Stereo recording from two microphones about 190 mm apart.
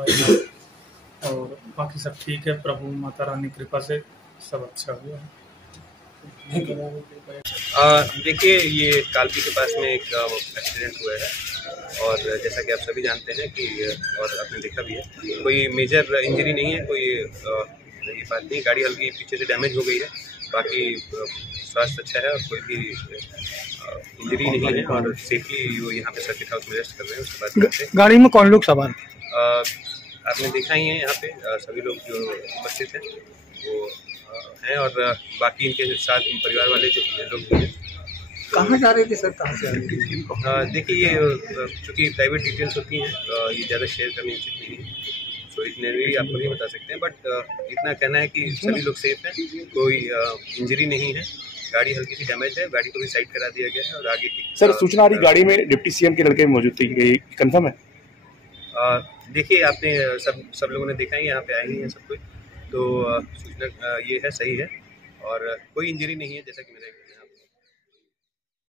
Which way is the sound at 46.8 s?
20° right (ahead or behind).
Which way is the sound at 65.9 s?
25° right (ahead or behind).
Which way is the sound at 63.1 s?
20° right (ahead or behind).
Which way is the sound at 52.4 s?
15° right (ahead or behind).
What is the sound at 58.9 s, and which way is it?
Speech, 20° right (ahead or behind).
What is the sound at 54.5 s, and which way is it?
A man's voice, 30° left (ahead or behind).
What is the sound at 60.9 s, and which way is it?
Speech, 20° right (ahead or behind).